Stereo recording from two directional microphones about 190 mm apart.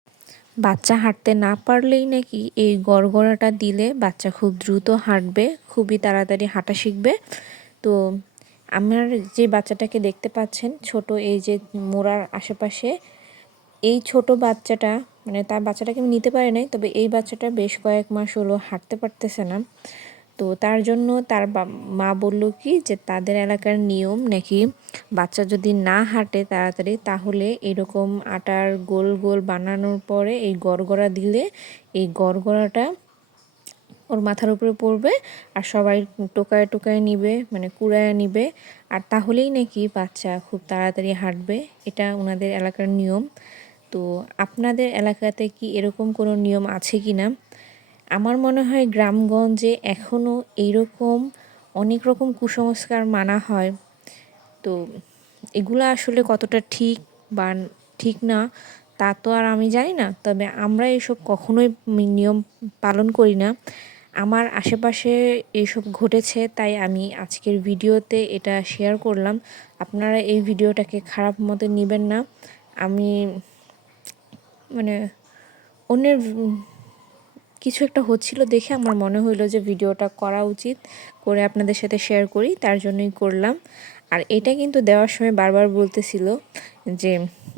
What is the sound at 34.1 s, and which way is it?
A woman's voice, 40° right (ahead or behind).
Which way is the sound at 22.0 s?
35° right (ahead or behind).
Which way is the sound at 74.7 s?
40° right (ahead or behind).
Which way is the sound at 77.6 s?
40° right (ahead or behind).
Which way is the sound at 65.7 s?
45° right (ahead or behind).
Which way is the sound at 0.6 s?
55° right (ahead or behind).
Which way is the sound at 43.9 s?
40° right (ahead or behind).